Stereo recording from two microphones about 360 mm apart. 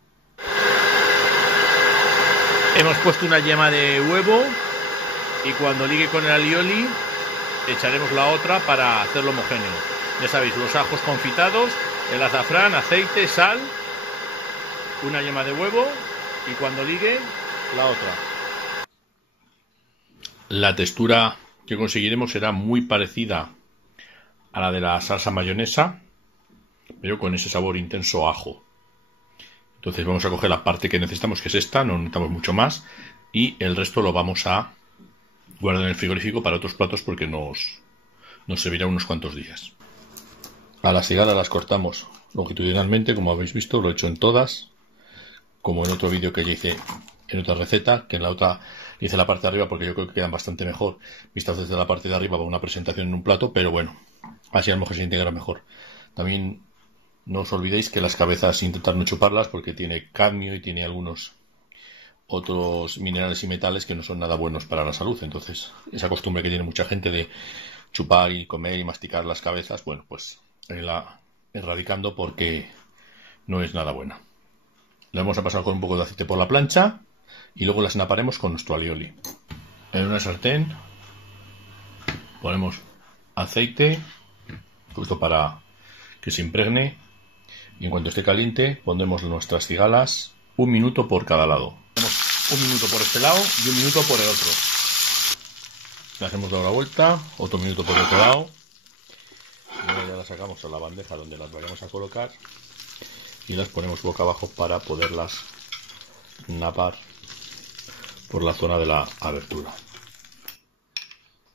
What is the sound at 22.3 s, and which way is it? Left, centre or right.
Speech, centre.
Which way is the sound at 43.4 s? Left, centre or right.
Centre.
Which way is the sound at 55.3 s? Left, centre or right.
Right.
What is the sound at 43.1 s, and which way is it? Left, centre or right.
Speech, right.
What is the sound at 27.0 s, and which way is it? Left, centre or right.
Speech, centre.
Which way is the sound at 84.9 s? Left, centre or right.
Centre.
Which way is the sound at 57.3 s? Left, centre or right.
Centre.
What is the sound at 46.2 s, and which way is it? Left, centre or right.
Speech, centre.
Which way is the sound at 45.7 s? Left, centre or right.
Right.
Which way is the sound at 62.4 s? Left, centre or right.
Centre.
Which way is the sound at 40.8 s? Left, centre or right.
Centre.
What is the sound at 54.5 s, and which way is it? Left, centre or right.
Speech, centre.